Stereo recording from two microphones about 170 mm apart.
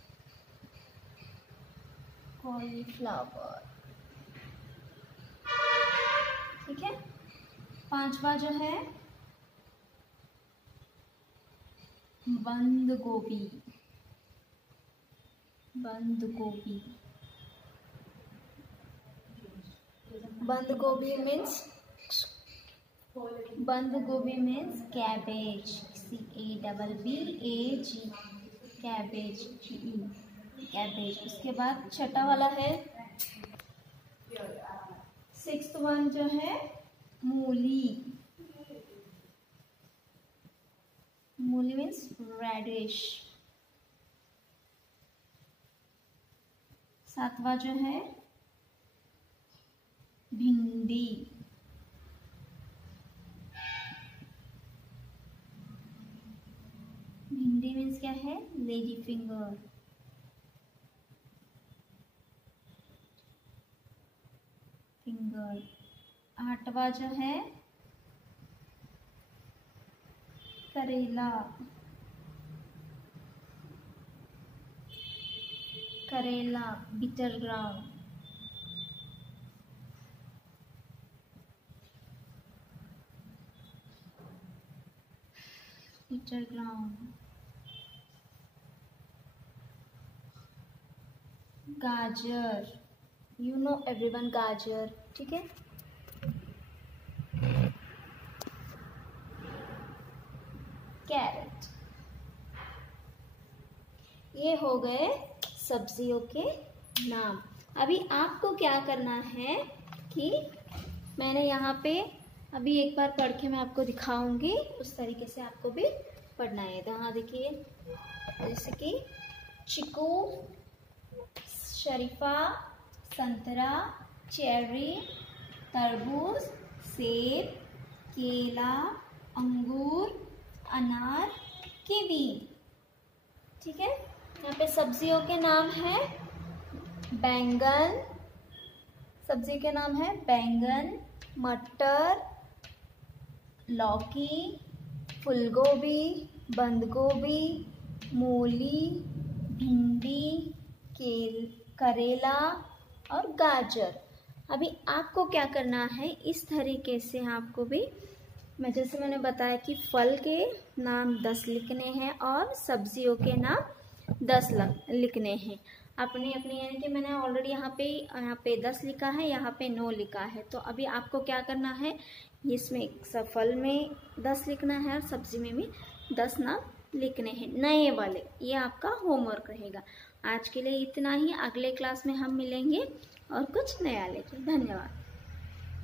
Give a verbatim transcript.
Cauliflower. ठीक है, पांचवा जो है बंद गोभी, बंद गोभी। बंद गोभी मीन्स बंद गोभी means cabbage, C A double B A ji, cabbage, cabbage. उसके बाद छठा वाला है, सिक्स्थ वन जो है मूली, मूली मीन्स रेडिश। सातवां जो है भिंडी, भिंडी मीन्स क्या है, लेडी फिंगर। फिंगर। आठवां जो है करेला, करेला, बिटर ग्राउंड। Bitter ground. गाजर, यू नो एवरीवन गाजर। ठीक है, कैरेट। ये हो गए सब्जियों के नाम। अभी आपको क्या करना है कि मैंने यहाँ पे अभी एक बार पढ़ के मैं आपको दिखाऊंगी, उस तरीके से आपको भी पढ़ना है। यहाँ देखिए, जैसे कि चीकू, शरीफा, संतरा, चेरी, तरबूज, सेब, केला, अंगूर, अनार, कीवी। ठीक है, यहाँ पे सब्जियों के नाम है बैंगन, सब्जी के नाम है बैंगन, मटर, लौकी, फूलगोभी, बंदगोभी, मूली, भिंडी, केल करेला और गाजर। अभी आपको क्या करना है, इस तरीके से आपको भी, मैं जैसे मैंने बताया कि फल के नाम दस लिखने हैं और सब्जियों के नाम दस लिखने हैं अपनी अपनी, यानी कि मैंने ऑलरेडी यहाँ पे यहाँ पे दस लिखा है, यहाँ पे नौ लिखा है। तो अभी आपको क्या करना है, इसमें सब फल में दस लिखना है और सब्जी में भी दस नाम लिखने हैं नए वाले। ये आपका होमवर्क रहेगा। आज के लिए इतना ही, अगले क्लास में हम मिलेंगे और कुछ नया लेकर। धन्यवाद।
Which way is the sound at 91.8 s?
10° left (ahead or behind).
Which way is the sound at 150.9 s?
20° left (ahead or behind).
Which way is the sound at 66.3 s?
10° left (ahead or behind).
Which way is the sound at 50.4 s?
5° left (ahead or behind).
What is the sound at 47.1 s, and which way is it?
A woman's voice, 10° left (ahead or behind).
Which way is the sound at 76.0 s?
5° left (ahead or behind).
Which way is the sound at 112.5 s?
45° right (ahead or behind).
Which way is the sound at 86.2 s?
Centre (ahead or behind).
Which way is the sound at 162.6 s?
15° right (ahead or behind).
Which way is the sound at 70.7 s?
15° left (ahead or behind).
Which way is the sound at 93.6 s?
20° left (ahead or behind).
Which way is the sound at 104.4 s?
25° left (ahead or behind).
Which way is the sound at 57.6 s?
5° left (ahead or behind).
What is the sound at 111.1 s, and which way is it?
A woman's voice, 25° left (ahead or behind).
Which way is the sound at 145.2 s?
15° left (ahead or behind).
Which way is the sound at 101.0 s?
10° left (ahead or behind).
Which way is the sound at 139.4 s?
20° left (ahead or behind).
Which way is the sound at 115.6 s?
50° left (ahead or behind).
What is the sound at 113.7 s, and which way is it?
A woman's voice, 5° right (ahead or behind).